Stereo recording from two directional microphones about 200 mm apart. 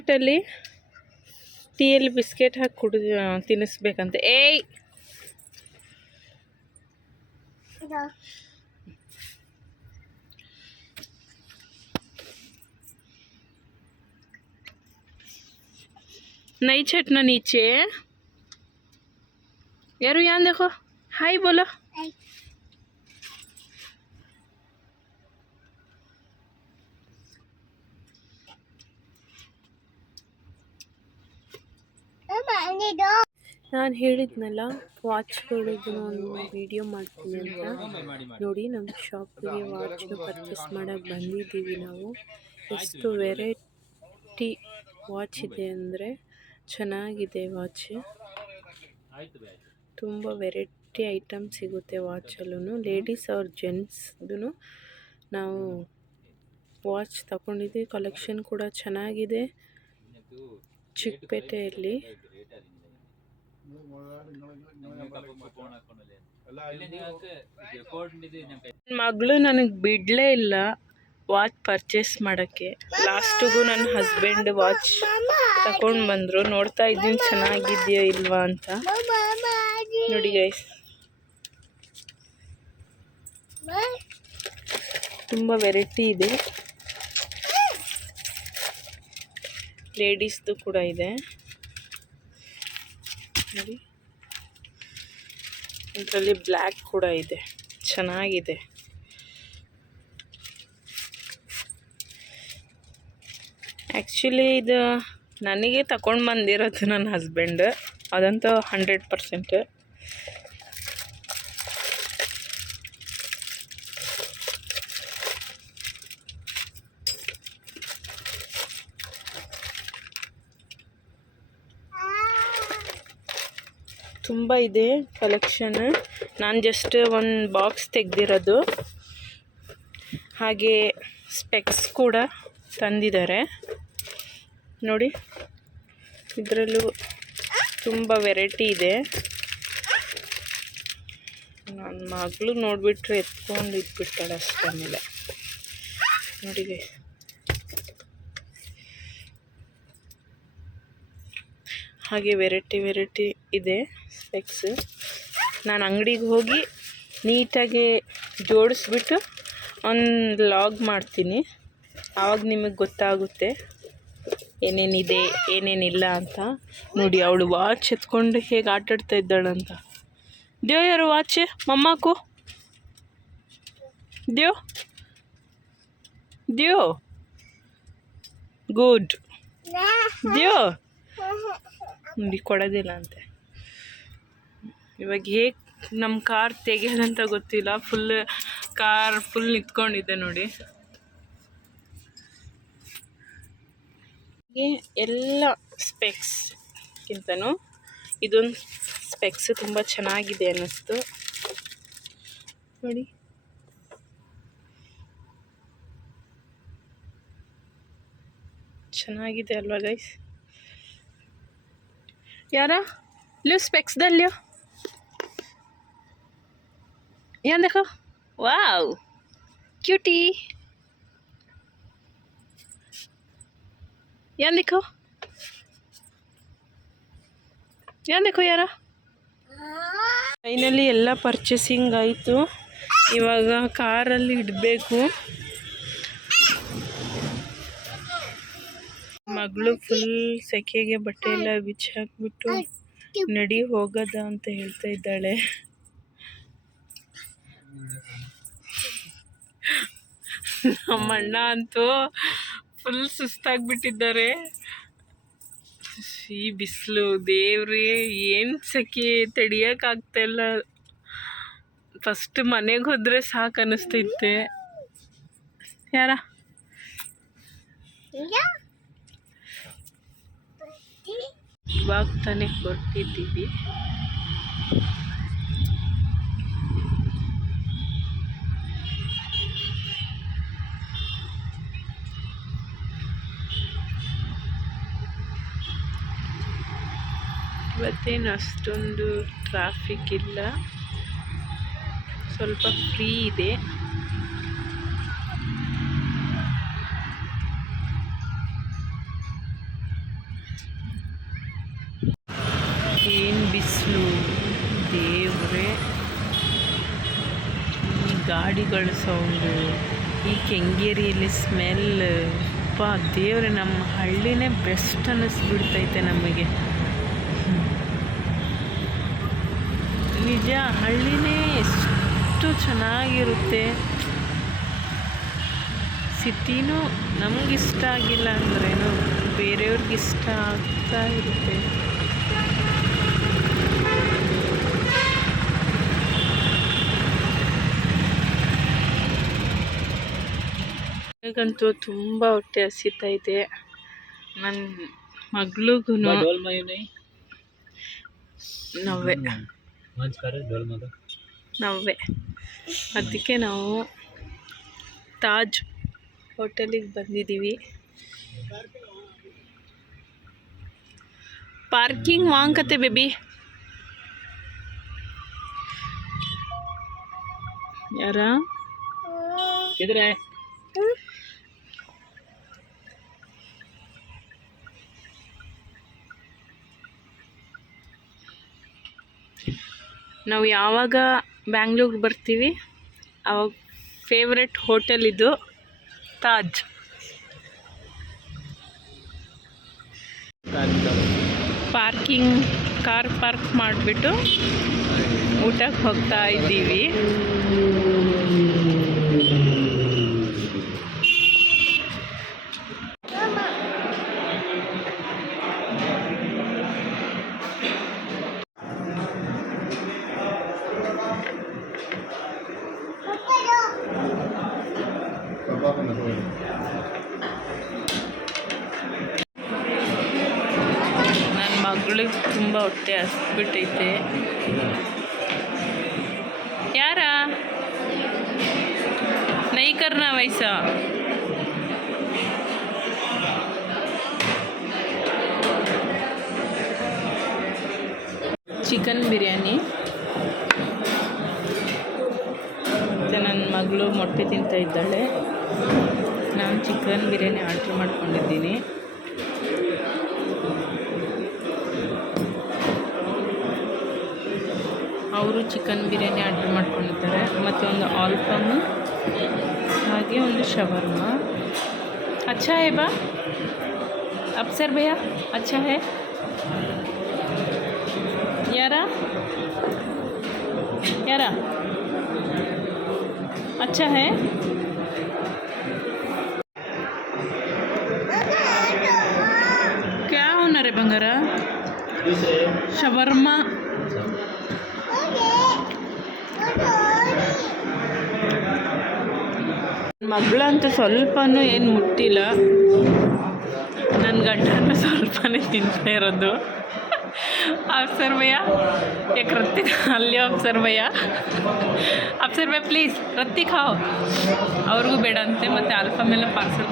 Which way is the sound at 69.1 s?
25° left (ahead or behind).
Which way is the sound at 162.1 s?
15° left (ahead or behind).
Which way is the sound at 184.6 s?
5° left (ahead or behind).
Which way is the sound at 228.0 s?
5° left (ahead or behind).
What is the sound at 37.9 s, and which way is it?
Speech, 25° left (ahead or behind).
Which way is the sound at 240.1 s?
Centre (ahead or behind).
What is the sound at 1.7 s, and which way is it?
Speech, centre (ahead or behind).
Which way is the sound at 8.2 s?
5° right (ahead or behind).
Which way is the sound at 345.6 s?
20° left (ahead or behind).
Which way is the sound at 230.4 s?
Centre (ahead or behind).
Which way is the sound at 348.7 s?
15° left (ahead or behind).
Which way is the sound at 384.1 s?
15° left (ahead or behind).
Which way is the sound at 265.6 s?
5° left (ahead or behind).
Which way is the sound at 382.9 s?
15° left (ahead or behind).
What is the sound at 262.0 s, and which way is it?
Speech, centre (ahead or behind).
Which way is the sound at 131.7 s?
5° left (ahead or behind).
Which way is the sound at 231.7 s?
15° right (ahead or behind).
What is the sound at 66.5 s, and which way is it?
A man's voice, 30° right (ahead or behind).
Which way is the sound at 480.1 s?
55° left (ahead or behind).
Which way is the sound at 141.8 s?
Centre (ahead or behind).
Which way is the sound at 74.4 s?
15° left (ahead or behind).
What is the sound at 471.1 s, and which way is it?
A woman's voice, 10° left (ahead or behind).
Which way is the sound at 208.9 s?
Centre (ahead or behind).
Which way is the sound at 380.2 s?
10° left (ahead or behind).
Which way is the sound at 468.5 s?
20° left (ahead or behind).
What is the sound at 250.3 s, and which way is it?
Music, 10° right (ahead or behind).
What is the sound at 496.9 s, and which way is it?
Chuckle, centre (ahead or behind).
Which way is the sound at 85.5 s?
15° left (ahead or behind).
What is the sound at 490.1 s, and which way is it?
A man's voice, 10° left (ahead or behind).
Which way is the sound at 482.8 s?
55° left (ahead or behind).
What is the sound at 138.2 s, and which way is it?
Speech, centre (ahead or behind).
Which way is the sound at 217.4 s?
5° left (ahead or behind).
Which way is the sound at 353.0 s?
5° left (ahead or behind).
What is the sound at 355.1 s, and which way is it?
A woman's voice, centre (ahead or behind).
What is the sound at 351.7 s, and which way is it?
Speech, 15° left (ahead or behind).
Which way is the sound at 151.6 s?
Centre (ahead or behind).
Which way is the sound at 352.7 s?
30° left (ahead or behind).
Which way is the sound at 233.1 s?
5° left (ahead or behind).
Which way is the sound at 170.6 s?
10° left (ahead or behind).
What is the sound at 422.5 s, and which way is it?
Speech, 5° left (ahead or behind).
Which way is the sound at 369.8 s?
45° right (ahead or behind).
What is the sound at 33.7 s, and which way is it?
Speech, 10° right (ahead or behind).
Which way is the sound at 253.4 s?
5° right (ahead or behind).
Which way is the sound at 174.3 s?
5° left (ahead or behind).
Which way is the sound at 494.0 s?
5° left (ahead or behind).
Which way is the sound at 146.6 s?
5° left (ahead or behind).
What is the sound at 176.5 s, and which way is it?
A child's voice, 5° left (ahead or behind).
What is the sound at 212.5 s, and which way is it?
Speech, 15° left (ahead or behind).